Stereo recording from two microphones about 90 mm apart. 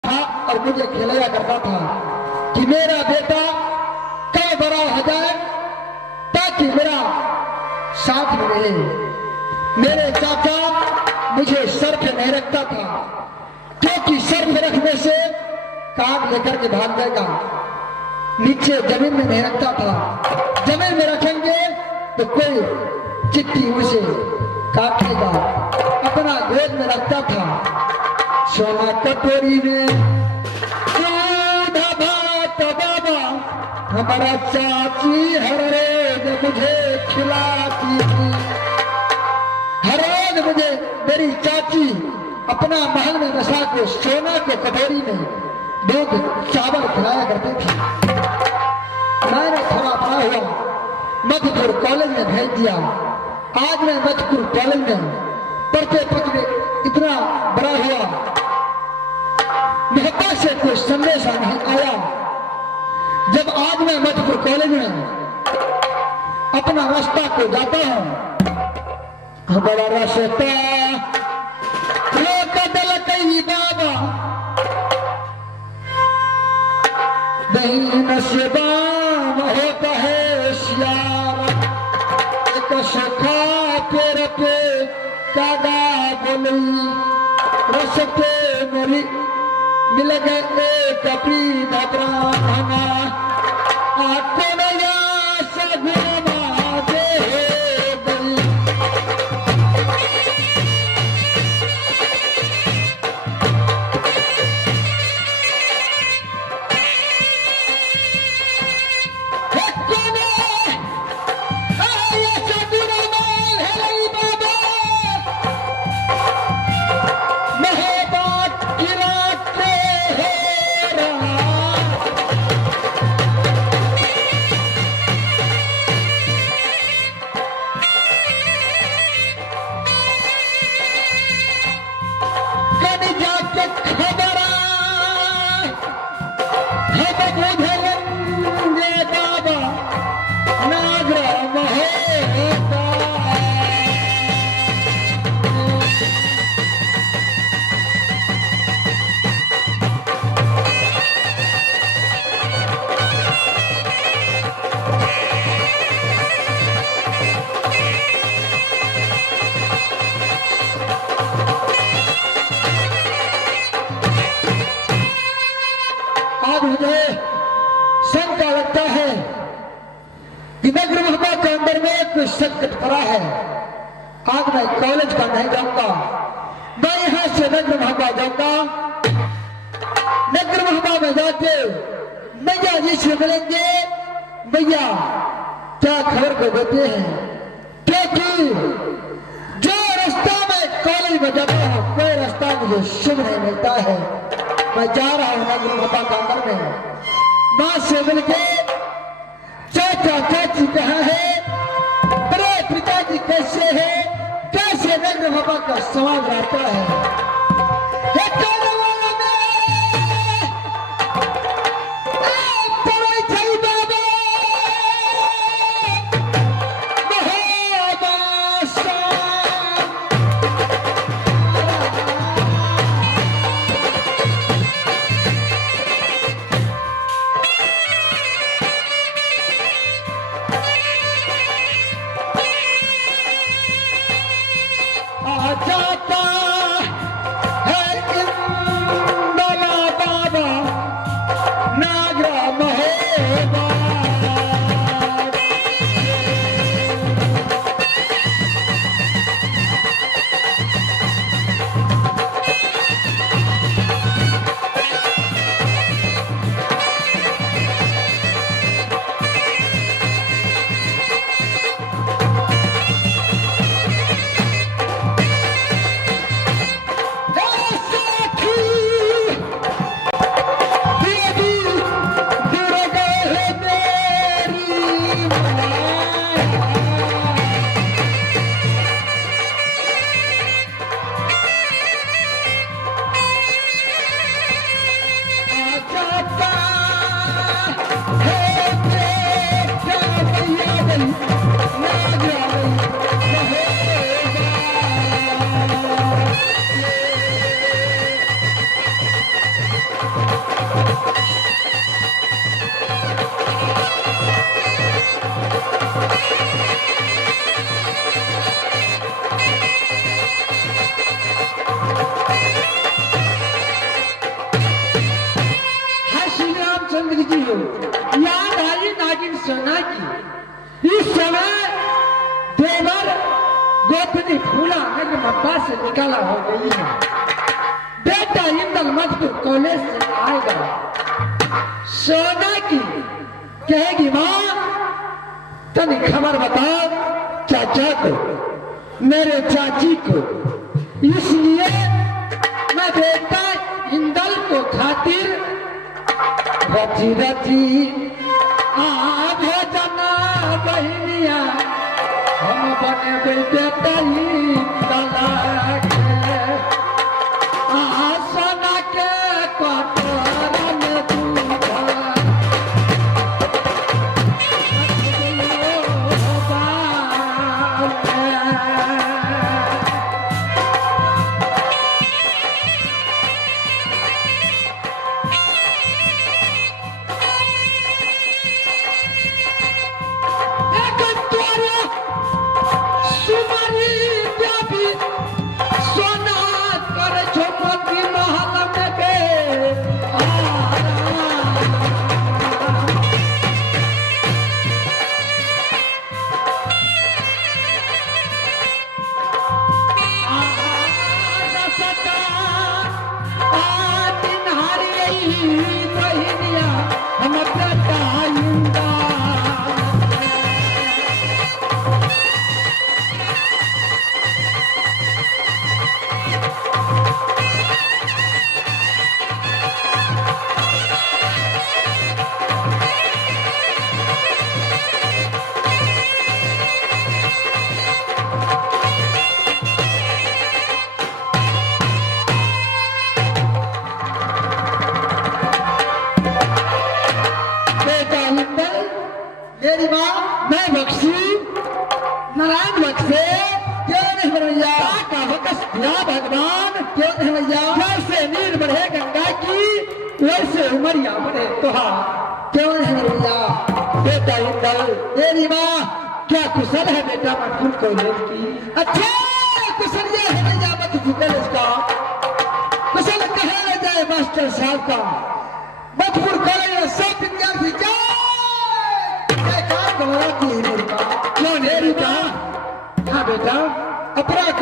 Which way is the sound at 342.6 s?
30° right (ahead or behind).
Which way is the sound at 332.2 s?
25° right (ahead or behind).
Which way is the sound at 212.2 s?
30° right (ahead or behind).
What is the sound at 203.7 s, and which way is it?
Music, 30° right (ahead or behind).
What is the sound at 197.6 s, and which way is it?
A man's voice, 30° right (ahead or behind).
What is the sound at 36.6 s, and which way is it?
A man's voice, 35° right (ahead or behind).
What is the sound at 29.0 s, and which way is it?
A man's voice, 30° right (ahead or behind).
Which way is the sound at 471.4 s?
30° right (ahead or behind).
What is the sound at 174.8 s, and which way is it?
A man's voice, 30° right (ahead or behind).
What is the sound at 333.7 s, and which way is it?
A man's voice, 30° right (ahead or behind).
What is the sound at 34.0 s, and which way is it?
A man's voice, 30° right (ahead or behind).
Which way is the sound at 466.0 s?
30° right (ahead or behind).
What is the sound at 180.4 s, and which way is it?
A man's voice, 30° right (ahead or behind).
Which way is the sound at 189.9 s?
30° right (ahead or behind).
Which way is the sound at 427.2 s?
30° right (ahead or behind).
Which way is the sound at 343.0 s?
30° right (ahead or behind).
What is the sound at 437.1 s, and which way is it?
Music, 30° right (ahead or behind).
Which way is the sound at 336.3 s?
30° right (ahead or behind).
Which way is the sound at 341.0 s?
30° right (ahead or behind).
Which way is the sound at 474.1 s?
25° right (ahead or behind).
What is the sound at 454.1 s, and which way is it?
Music, 30° right (ahead or behind).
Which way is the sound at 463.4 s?
30° right (ahead or behind).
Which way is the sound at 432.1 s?
30° right (ahead or behind).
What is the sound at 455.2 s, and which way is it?
Speech, 30° right (ahead or behind).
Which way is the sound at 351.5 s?
25° left (ahead or behind).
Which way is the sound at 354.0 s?
35° left (ahead or behind).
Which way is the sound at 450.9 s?
30° right (ahead or behind).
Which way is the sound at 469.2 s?
30° left (ahead or behind).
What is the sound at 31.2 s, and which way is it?
Music, 30° right (ahead or behind).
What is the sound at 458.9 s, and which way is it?
Music, 30° right (ahead or behind).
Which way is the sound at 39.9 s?
30° right (ahead or behind).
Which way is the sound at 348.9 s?
30° right (ahead or behind).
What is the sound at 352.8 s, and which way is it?
Music, 30° right (ahead or behind).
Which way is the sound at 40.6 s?
30° right (ahead or behind).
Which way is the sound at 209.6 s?
30° right (ahead or behind).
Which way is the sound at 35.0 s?
35° left (ahead or behind).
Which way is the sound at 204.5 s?
30° right (ahead or behind).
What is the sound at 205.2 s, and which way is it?
A man's voice, 30° right (ahead or behind).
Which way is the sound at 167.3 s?
30° left (ahead or behind).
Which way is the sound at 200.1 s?
30° right (ahead or behind).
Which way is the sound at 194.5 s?
30° right (ahead or behind).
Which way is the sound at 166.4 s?
30° right (ahead or behind).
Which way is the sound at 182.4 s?
30° right (ahead or behind).